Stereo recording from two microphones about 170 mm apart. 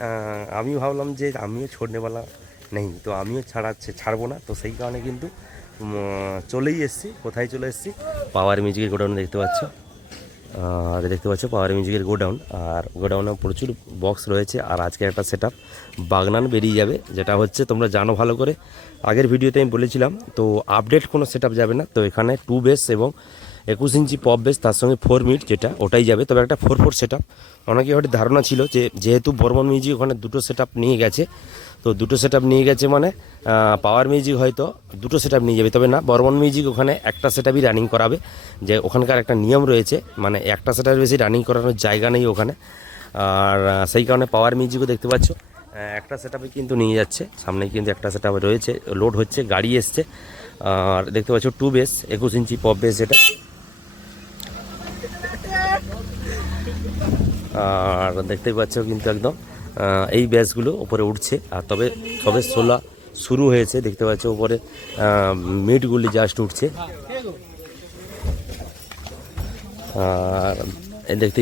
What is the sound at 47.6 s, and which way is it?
Speech, 10° left (ahead or behind).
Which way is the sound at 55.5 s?
15° right (ahead or behind).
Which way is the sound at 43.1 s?
15° left (ahead or behind).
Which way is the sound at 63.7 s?
15° left (ahead or behind).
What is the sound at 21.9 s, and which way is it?
Speech, 20° left (ahead or behind).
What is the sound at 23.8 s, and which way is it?
Speech, 25° left (ahead or behind).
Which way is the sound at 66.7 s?
30° right (ahead or behind).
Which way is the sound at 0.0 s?
Centre (ahead or behind).